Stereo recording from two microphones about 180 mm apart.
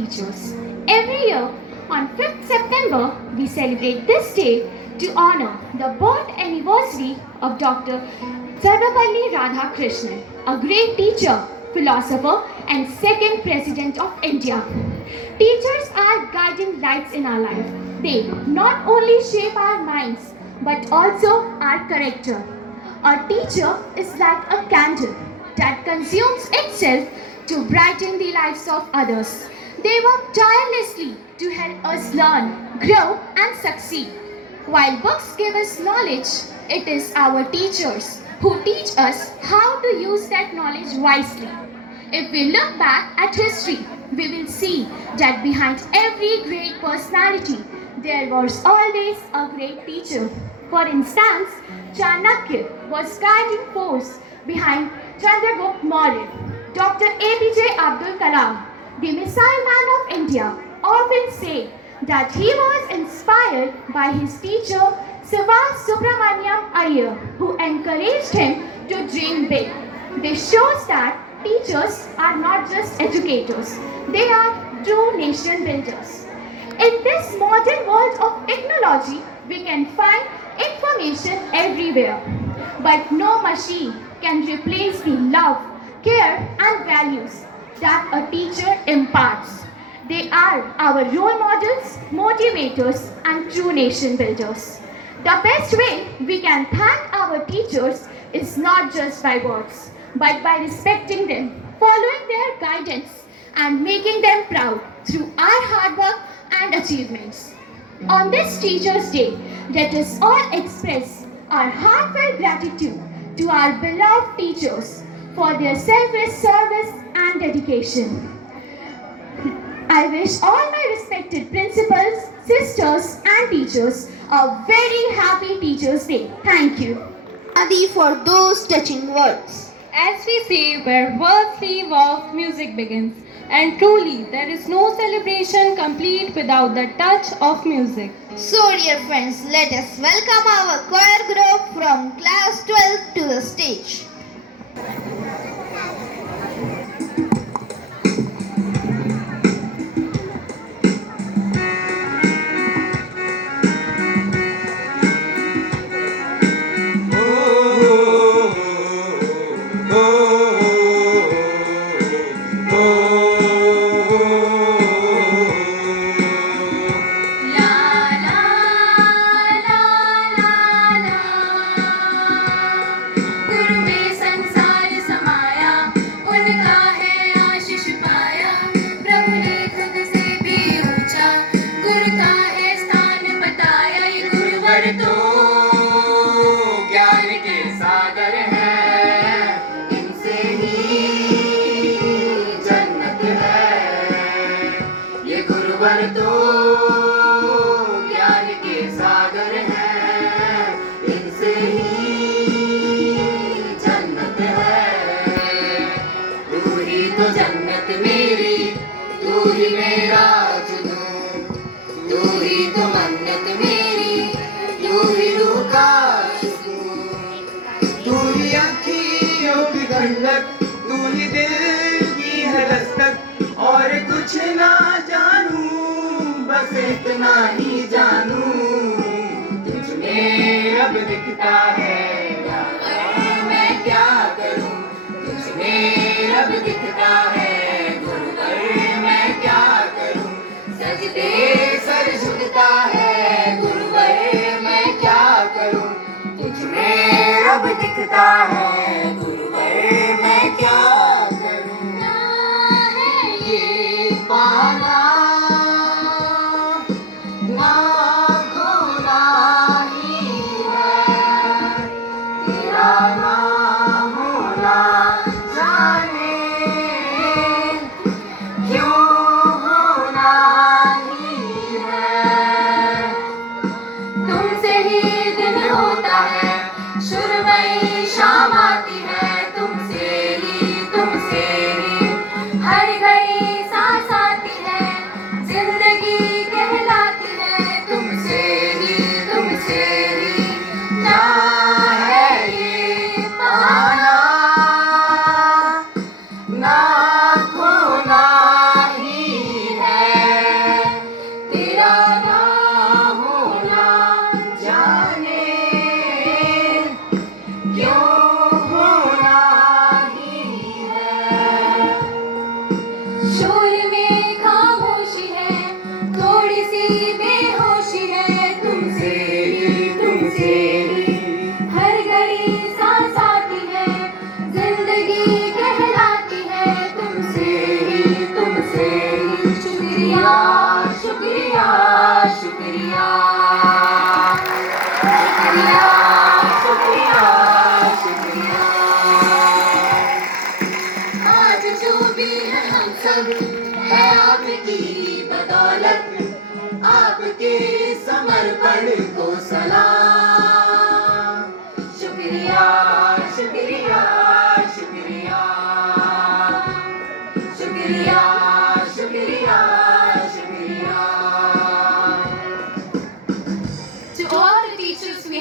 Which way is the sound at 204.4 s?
90° right.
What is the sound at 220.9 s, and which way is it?
Music, 65° right (ahead or behind).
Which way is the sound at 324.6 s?
20° right (ahead or behind).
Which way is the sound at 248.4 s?
5° left (ahead or behind).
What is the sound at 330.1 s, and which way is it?
Music, 10° left (ahead or behind).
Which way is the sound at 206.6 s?
75° right (ahead or behind).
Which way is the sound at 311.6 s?
45° right (ahead or behind).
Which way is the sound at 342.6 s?
60° right (ahead or behind).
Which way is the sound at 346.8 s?
75° right (ahead or behind).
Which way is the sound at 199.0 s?
40° right (ahead or behind).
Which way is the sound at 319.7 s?
50° right (ahead or behind).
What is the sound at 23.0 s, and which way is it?
A child's voice, 70° right (ahead or behind).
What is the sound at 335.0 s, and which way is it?
Music, 10° right (ahead or behind).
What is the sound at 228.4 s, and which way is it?
Music, 80° right.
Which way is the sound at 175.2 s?
80° right.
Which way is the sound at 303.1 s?
45° right (ahead or behind).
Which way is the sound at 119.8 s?
65° right (ahead or behind).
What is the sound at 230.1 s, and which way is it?
Music, 85° right.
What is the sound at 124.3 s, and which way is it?
A woman's voice, 65° right (ahead or behind).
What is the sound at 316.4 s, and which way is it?
Music, 50° right (ahead or behind).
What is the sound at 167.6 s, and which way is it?
Music, 75° right (ahead or behind).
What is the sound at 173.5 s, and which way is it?
Music, 90° right.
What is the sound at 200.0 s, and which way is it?
Music, 90° right.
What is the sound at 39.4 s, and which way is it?
A woman's voice, 60° right (ahead or behind).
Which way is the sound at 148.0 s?
60° right (ahead or behind).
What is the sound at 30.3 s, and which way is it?
A woman's voice, 60° right (ahead or behind).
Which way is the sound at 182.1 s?
55° right (ahead or behind).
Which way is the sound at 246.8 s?
20° right (ahead or behind).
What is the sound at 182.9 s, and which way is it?
Music, 75° right (ahead or behind).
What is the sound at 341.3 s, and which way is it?
Music, 55° right (ahead or behind).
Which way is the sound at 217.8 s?
60° right (ahead or behind).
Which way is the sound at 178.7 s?
70° right (ahead or behind).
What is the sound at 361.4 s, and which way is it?
Music, 75° right (ahead or behind).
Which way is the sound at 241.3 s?
60° right (ahead or behind).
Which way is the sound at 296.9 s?
25° right (ahead or behind).